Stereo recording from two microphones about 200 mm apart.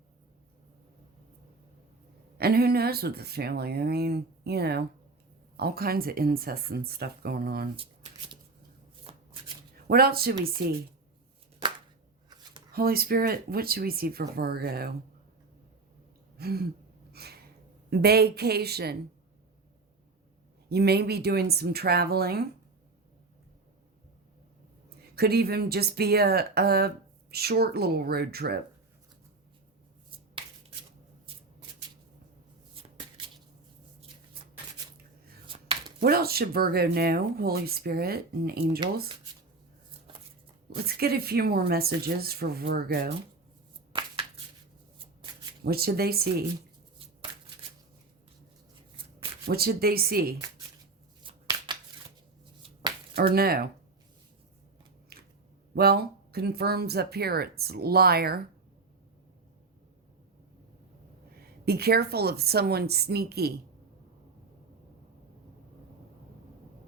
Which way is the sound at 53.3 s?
50° right (ahead or behind).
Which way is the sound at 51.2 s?
25° right (ahead or behind).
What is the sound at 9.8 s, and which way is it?
Speech, 50° right (ahead or behind).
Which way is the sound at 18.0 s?
50° right (ahead or behind).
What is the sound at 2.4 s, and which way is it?
Speech, 50° right (ahead or behind).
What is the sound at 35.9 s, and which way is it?
Speech, 50° right (ahead or behind).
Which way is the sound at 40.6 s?
50° right (ahead or behind).